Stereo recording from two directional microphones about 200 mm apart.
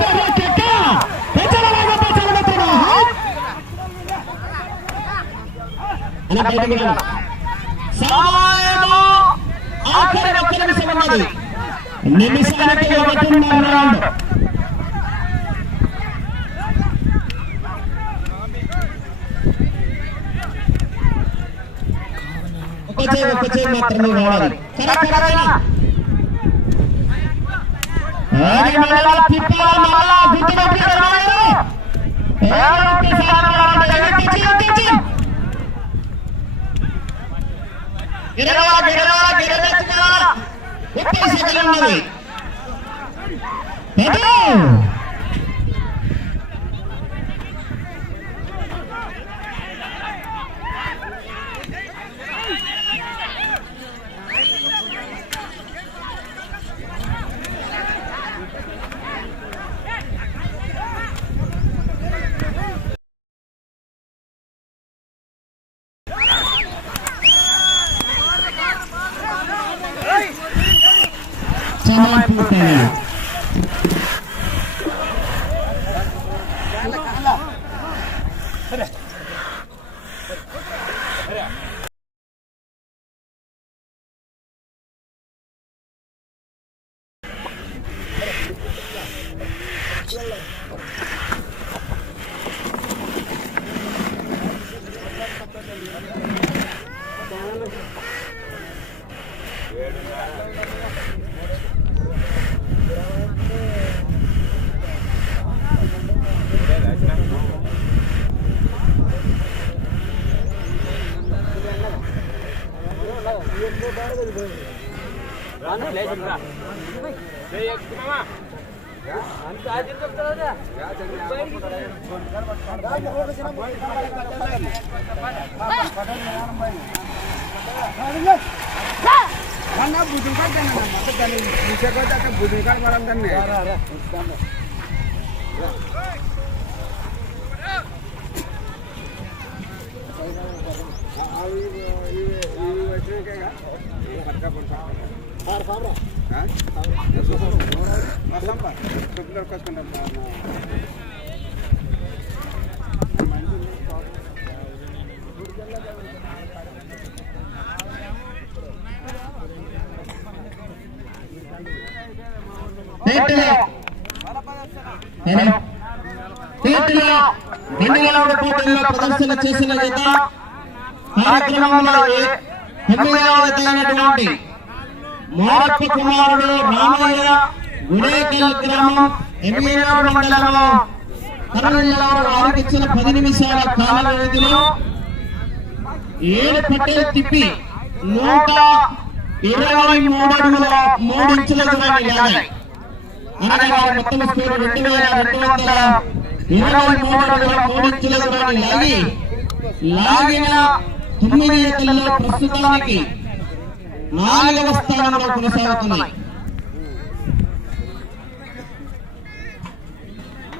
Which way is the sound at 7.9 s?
30° right (ahead or behind).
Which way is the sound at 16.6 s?
5° left (ahead or behind).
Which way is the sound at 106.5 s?
Centre (ahead or behind).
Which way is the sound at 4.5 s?
15° left (ahead or behind).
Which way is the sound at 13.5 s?
5° right (ahead or behind).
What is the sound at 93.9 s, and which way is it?
Boat, 50° left (ahead or behind).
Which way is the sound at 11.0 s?
15° right (ahead or behind).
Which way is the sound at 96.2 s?
45° left (ahead or behind).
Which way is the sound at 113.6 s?
Centre (ahead or behind).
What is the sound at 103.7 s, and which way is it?
Vehicle, centre (ahead or behind).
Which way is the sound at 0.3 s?
5° right (ahead or behind).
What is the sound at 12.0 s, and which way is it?
A man's voice, 30° right (ahead or behind).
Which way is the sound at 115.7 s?
15° left (ahead or behind).